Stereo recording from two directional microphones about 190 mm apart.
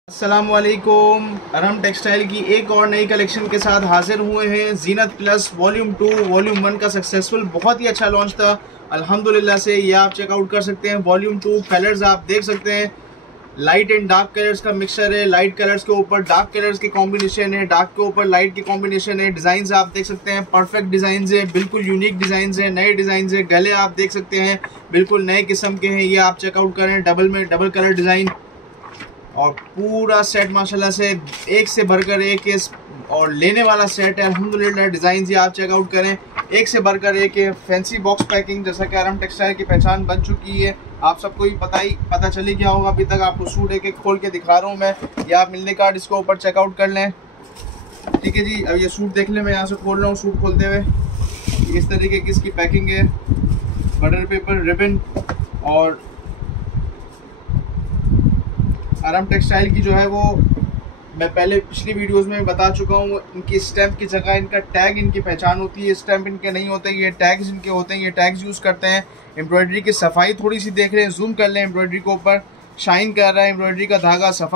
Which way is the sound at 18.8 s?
55° left (ahead or behind).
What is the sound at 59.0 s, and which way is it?
Speech, 50° left (ahead or behind).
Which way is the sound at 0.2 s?
65° left (ahead or behind).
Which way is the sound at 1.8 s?
60° left (ahead or behind).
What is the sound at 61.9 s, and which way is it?
Speech, 50° left (ahead or behind).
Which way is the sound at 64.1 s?
40° left (ahead or behind).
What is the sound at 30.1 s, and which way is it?
Speech, 65° left (ahead or behind).